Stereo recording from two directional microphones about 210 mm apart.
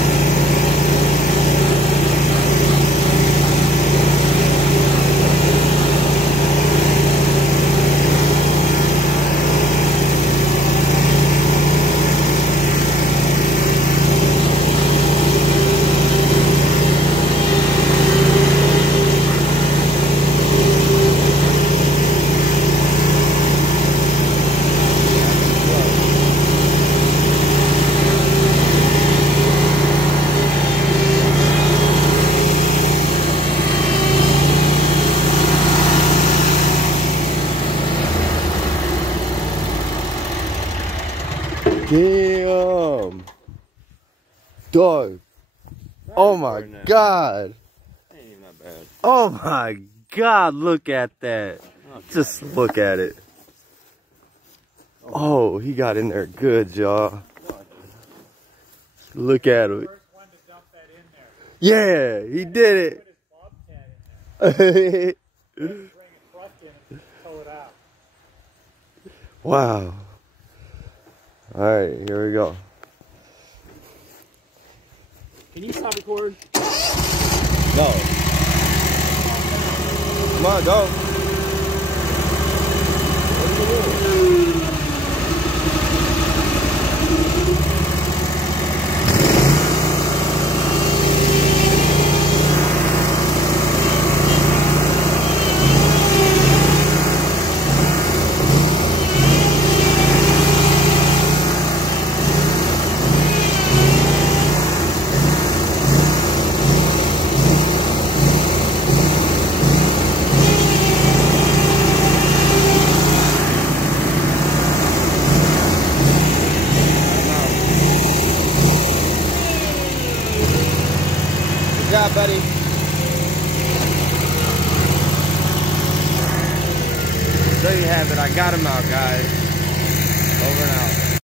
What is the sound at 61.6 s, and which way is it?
Speech, 15° right (ahead or behind).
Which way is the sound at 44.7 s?
25° right (ahead or behind).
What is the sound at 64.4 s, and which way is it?
Speech, 15° right (ahead or behind).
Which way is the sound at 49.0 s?
15° right (ahead or behind).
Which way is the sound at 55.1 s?
10° right (ahead or behind).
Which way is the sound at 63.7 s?
25° right (ahead or behind).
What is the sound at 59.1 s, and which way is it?
Speech, 10° right (ahead or behind).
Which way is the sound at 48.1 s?
5° left (ahead or behind).